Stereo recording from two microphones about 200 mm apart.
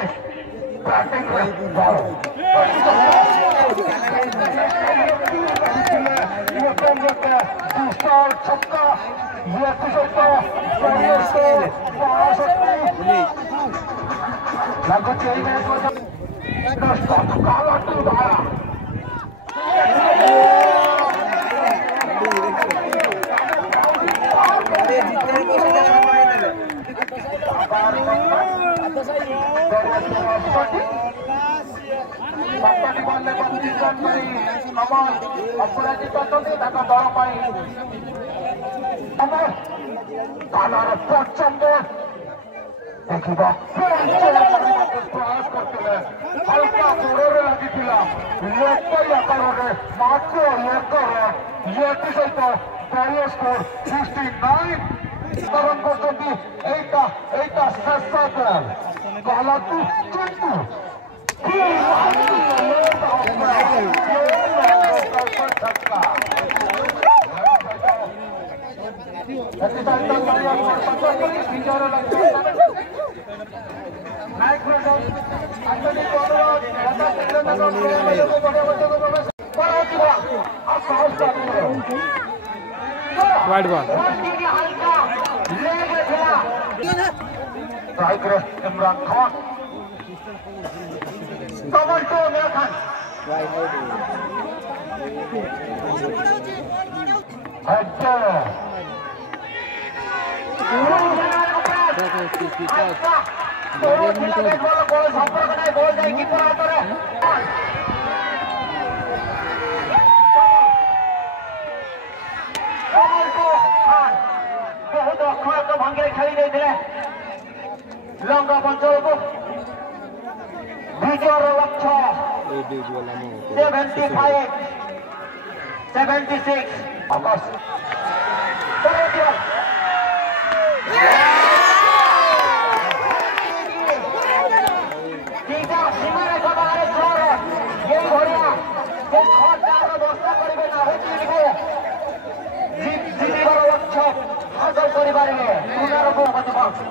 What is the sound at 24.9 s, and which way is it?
Chop, 50° right (ahead or behind).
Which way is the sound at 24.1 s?
40° right (ahead or behind).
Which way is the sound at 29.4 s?
40° right (ahead or behind).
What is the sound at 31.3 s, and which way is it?
Vehicle, 40° right (ahead or behind).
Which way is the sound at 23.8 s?
25° right (ahead or behind).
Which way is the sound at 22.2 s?
5° right (ahead or behind).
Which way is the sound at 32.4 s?
45° right (ahead or behind).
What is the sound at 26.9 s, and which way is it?
Chatter, 40° right (ahead or behind).